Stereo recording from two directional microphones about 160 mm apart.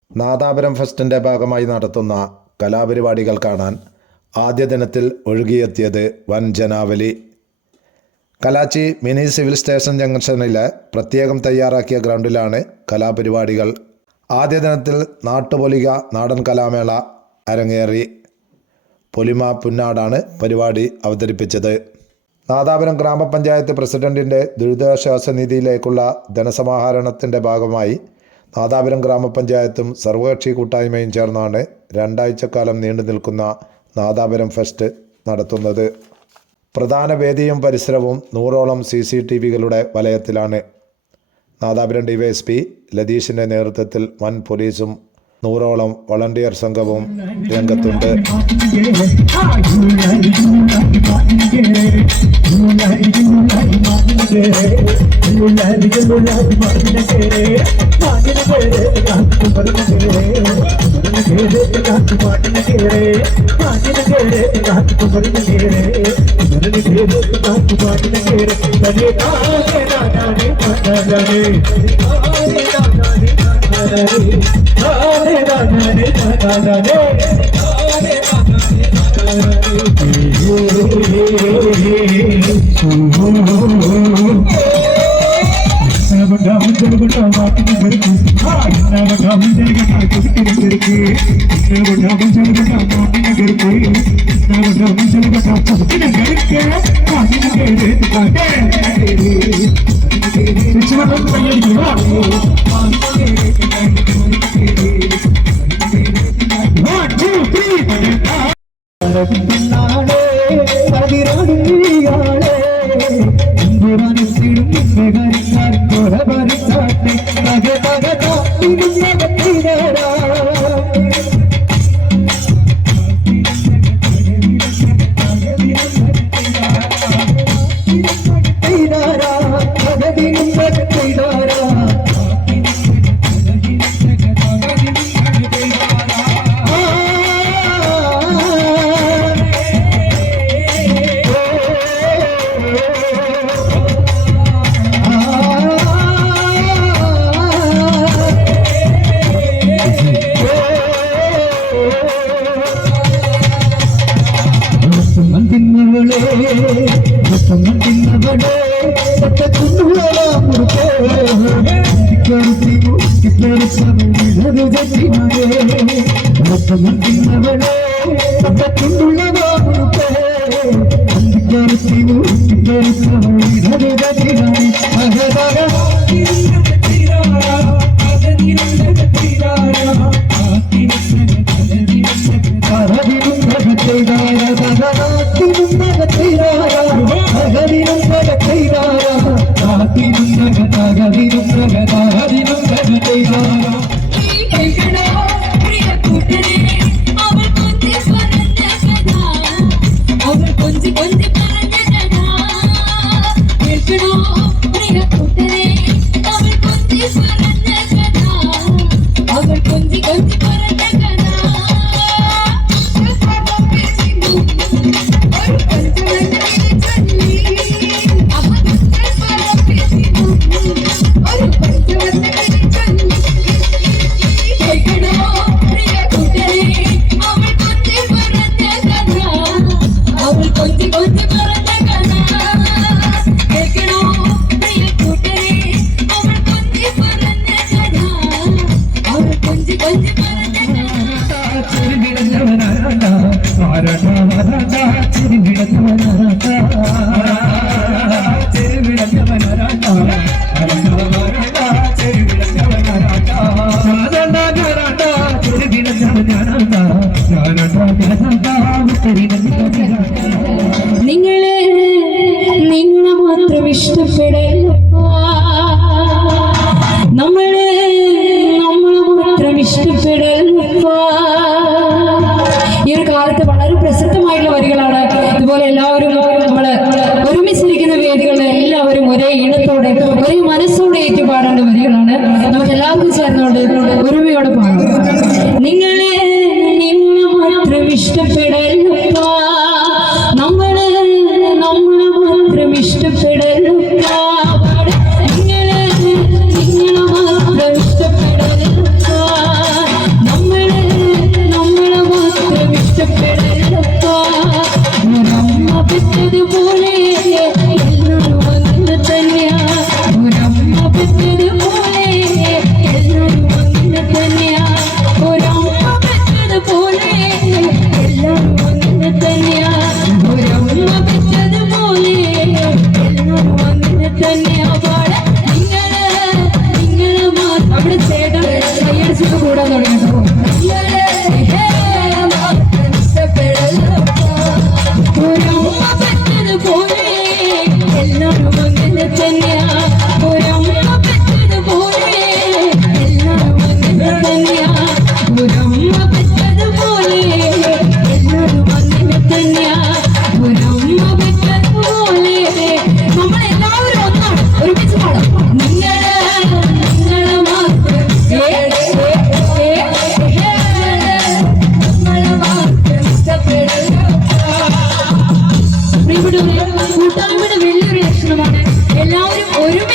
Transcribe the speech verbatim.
നാദാപുരം ഫെസ്റ്റിൻ്റെ ഭാഗമായി നടത്തുന്ന കലാപരിപാടികൾ കാണാൻ ആദ്യ ദിനത്തിൽ ഒഴുകിയെത്തിയത് വൻ ജനാവലി. കലാച്ചി മിനി സിവിൽ സ്റ്റേഷൻ ജംഗ്ഷനിലെ പ്രത്യേകം തയ്യാറാക്കിയ ഗ്രൗണ്ടിലാണ് കലാപരിപാടികൾ. ആദ്യ ദിനത്തിൽ നാട്ടുപൊലിക നാടൻ കലാമേള അരങ്ങേറി. പൊലിമ പുന്നാടാണ് പരിപാടി അവതരിപ്പിച്ചത്. നാദാപുരം ഗ്രാമപഞ്ചായത്ത് പ്രസിഡന്റിൻ്റെ ദുരിതാശ്വാസ നിധിയിലേക്കുള്ള ധനസമാഹരണത്തിൻ്റെ ഭാഗമായി നാദാപുരം ഗ്രാമപഞ്ചായത്തും സർവകക്ഷി കൂട്ടായ്മയും ചേർന്നാണ് രണ്ടാഴ്ചക്കാലം നീണ്ടു നിൽക്കുന്ന നാദാപുരം ഫെസ്റ്റ് നടത്തുന്നത്. പ്രധാന വേദിയും പരിസരവും നൂറോളം C C T വികളുടെ വലയത്തിലാണ്. Nadapuram D Y S P ലതീഷിൻ്റെ നേതൃത്വത്തിൽ വൻ പോലീസും നൂറോളം വളണ്ടിയർ സംഘവും രംഗത്തുണ്ട്. നിങ്ങളെ നിങ്ങളെ മാത്രം ഇഷ്ടപ്പെടല്ലപ്പാ, നമ്മളെ നമ്മളെ മാത്രം ഇഷ്ടപ്പെടല്ലപ്പാ. ഈ ഒരു കാലത്ത് വളരെ പ്രസിദ്ധമായിട്ടുള്ള വരികളാണ്. ഇതുപോലെ എല്ലാവരും നമ്മള് ഒരുമിച്ചിരിക്കുന്ന വേദികളിൽ എല്ലാവരും ഒരേ ഇണത്തോടെ ഒരേ മനസ്സോടെ ഏറ്റുപാടേണ്ട വരികളാണ്. നമുക്ക് എല്ലാവർക്കും ചേർന്നുകൊണ്ട് ഒരുമയോടെ പാടാം. നിങ്ങളെ നിങ്ങളെ മാത്രം ഇഷ്ടപ്പെടല്ലപ്പാ, നമ്മളെ നമ്മളെ മാത്രം ഇഷ്ടപ്പെടല്ലപ്പാ. നിങ്ങളെ നിങ്ങളെ മാത്രം ഇഷ്ടപ്പെടല്ലപ്പാ, നമ്മളെ നമ്മളെ മാത്രം ഇഷ്ടപ്പെടല്ലപ്പാ. ഒരമ്മ പെറ്റതുപോലെ എന്നോട് വന്നത് തന്നെയാ, ഒരമ്മ പെറ്റതുപോലെ എന്നോട് വന്നത് തന്നെയാ, ഒരമ്മ പെറ്റതുപോലെ എല്ലാവരും വന്നത് തന്നെയാ, ഒരമ്മ പെറ്റതുപോലെ എന്നോട് വന്നത് തന്നെയാ. പാടെ നിങ്ങളെ നിങ്ങളെ മാത്രം അവിടെ ചേട്ടൻ കൈയടിച്ചിട്ട് കൂടാൻ തുടങ്ങിട്ടോ. ഒരമ്മ പെറ്റതുപോലെ എല്ലാവരും വന്നത് തന്നെയാ, ഒരമ്മ പെറ്റതുപോലെ എല്ലാവരും വന്നത് തന്നെയാ, ഒരമ്മ പെറ്റതുപോലെ എല്ലാവരും വന്നത് തന്നെയാ, ഒരമ്മ പെറ്റതുപോലെ. നമ്മളെല്ലാവരും ഒന്നാണ്, ഒരുമിച്ച് പാടാം. നിങ്ങളെ നിങ്ങളെ മാത്രം നമ്മളെ മാത്രം ഇഷ്ടപ്പെടല്ല. കൂട്ടായ്മയുടെ വലിയൊരു ലക്ഷണമാണ് എല്ലാവരും ഒരുമിച്ച്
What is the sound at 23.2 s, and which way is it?
Speech, 50° right (ahead or behind).